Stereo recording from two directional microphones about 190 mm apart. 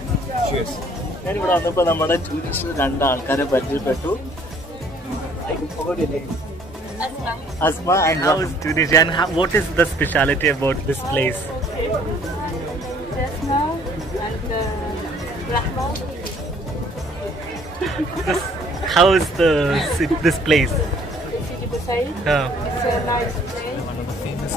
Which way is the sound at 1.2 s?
10° left (ahead or behind).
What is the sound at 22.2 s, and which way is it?
Speech, centre (ahead or behind).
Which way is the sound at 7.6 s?
15° left (ahead or behind).